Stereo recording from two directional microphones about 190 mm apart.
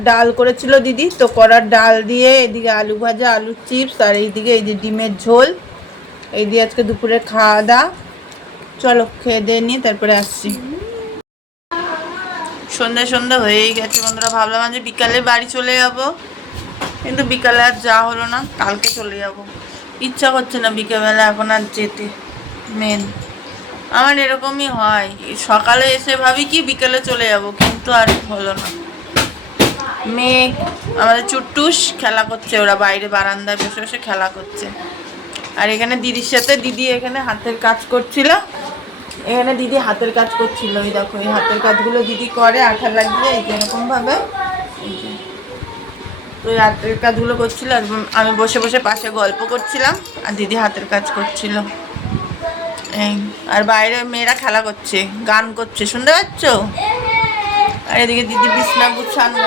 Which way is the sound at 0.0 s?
15° left (ahead or behind).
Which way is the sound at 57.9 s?
10° left (ahead or behind).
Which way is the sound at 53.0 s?
5° left (ahead or behind).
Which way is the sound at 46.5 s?
10° right (ahead or behind).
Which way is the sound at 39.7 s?
20° right (ahead or behind).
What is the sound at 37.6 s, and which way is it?
Speech, 10° left (ahead or behind).